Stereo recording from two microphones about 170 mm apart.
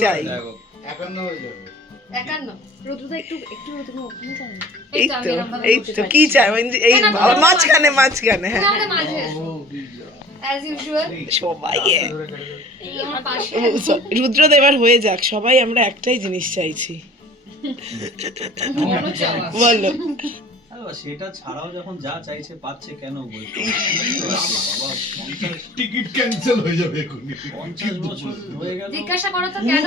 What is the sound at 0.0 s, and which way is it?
A woman's voice, 10° right (ahead or behind).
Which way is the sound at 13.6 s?
50° right (ahead or behind).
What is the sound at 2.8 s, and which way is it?
Speech, 35° left (ahead or behind).